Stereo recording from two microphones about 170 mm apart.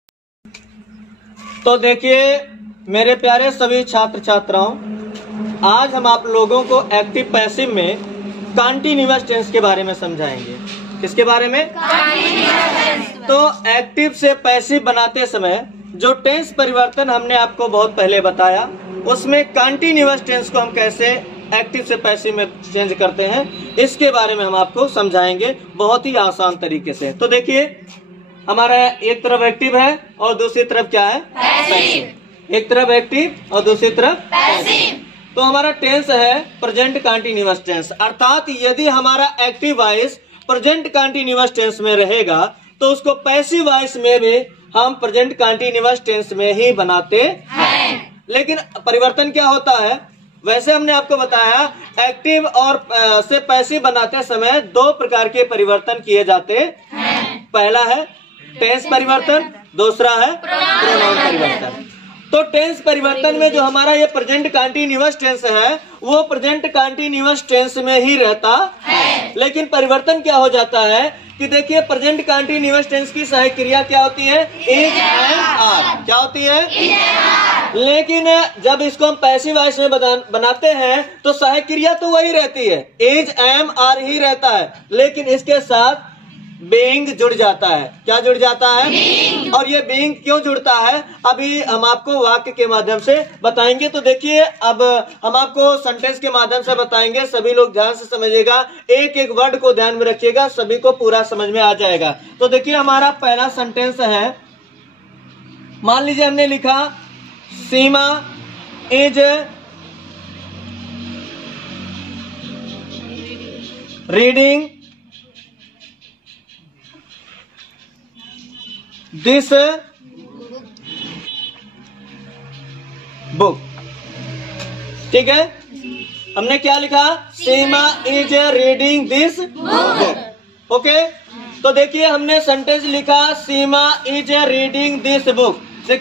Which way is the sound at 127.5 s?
20° left (ahead or behind).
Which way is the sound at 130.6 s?
45° left (ahead or behind).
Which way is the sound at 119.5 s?
40° left (ahead or behind).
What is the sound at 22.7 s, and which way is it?
Speech, 45° left (ahead or behind).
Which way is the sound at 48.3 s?
45° left (ahead or behind).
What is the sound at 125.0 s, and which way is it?
A woman's voice, 40° left (ahead or behind).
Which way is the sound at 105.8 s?
35° left (ahead or behind).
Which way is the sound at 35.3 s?
40° left (ahead or behind).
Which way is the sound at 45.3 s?
40° left (ahead or behind).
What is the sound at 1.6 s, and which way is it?
A man's voice, 40° left (ahead or behind).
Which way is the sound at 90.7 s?
45° left (ahead or behind).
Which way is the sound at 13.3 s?
60° left (ahead or behind).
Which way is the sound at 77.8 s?
35° left (ahead or behind).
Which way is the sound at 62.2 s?
40° left (ahead or behind).